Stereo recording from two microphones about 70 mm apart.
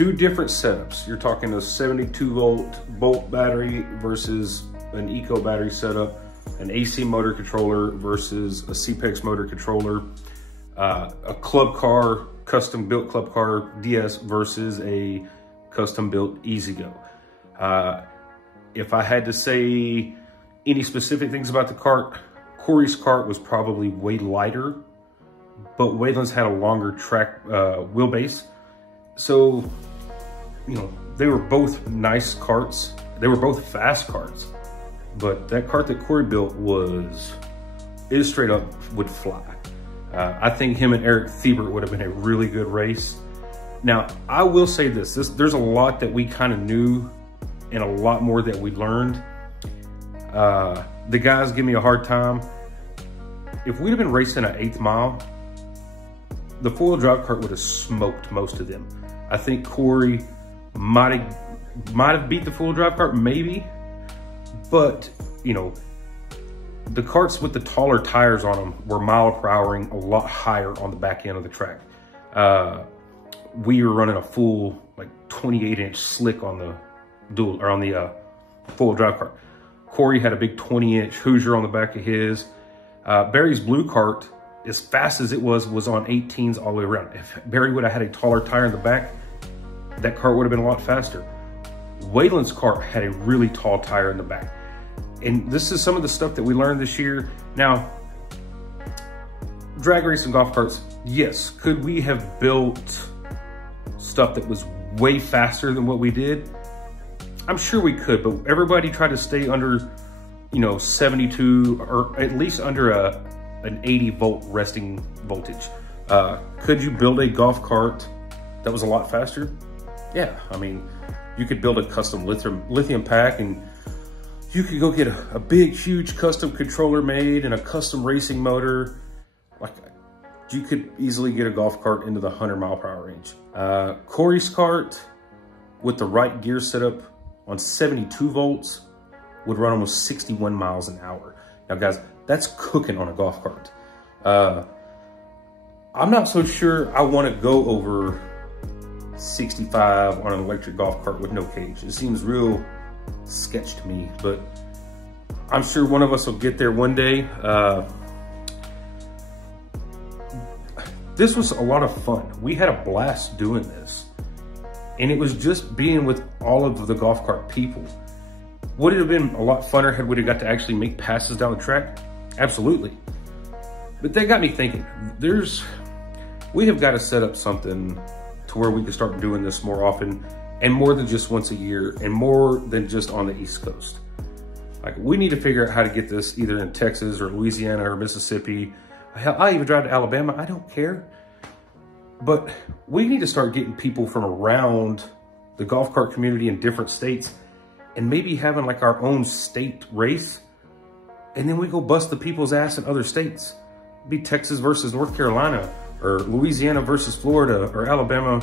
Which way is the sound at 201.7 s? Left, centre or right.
Left.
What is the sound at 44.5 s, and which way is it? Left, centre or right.
Speech, left.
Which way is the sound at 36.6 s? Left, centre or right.
Left.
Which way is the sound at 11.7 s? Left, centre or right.
Left.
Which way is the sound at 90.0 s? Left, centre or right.
Left.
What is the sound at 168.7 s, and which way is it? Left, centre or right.
A man's voice, left.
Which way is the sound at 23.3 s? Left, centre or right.
Left.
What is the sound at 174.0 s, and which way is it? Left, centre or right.
Speech, left.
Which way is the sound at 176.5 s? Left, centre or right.
Left.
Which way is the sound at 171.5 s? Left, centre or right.
Left.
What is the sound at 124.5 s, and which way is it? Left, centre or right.
Speech, left.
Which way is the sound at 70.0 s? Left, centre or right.
Left.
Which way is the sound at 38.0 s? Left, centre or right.
Left.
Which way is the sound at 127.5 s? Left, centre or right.
Left.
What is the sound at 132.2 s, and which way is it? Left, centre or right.
Speech, left.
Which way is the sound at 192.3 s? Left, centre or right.
Left.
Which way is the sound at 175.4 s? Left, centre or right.
Centre.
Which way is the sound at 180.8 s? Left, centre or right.
Left.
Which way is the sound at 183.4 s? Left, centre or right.
Left.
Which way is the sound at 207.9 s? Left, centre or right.
Left.